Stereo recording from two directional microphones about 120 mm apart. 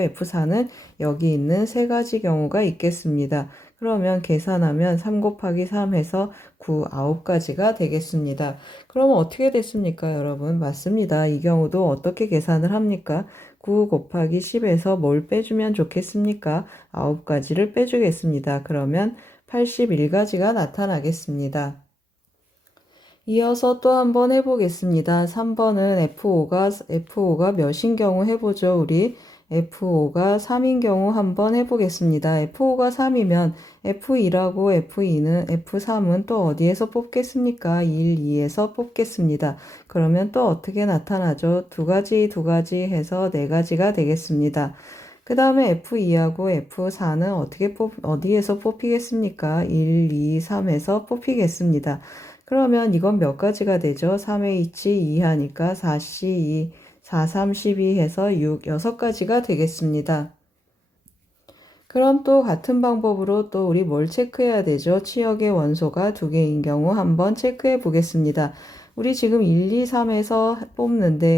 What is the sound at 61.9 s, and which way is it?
Speech, 30° left (ahead or behind).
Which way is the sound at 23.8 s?
30° left (ahead or behind).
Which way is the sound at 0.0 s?
20° left (ahead or behind).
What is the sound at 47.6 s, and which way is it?
Speech, 25° left (ahead or behind).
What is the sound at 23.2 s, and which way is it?
Speech, 35° left (ahead or behind).